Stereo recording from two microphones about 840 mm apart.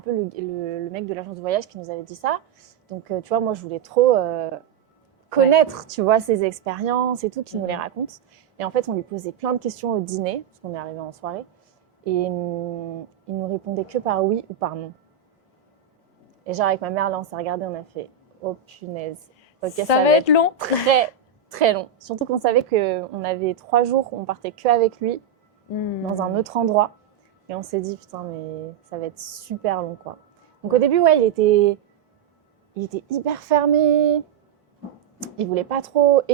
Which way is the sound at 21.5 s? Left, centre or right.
Right.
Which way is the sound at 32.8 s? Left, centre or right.
Right.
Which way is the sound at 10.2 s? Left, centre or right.
Right.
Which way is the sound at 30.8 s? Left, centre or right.
Right.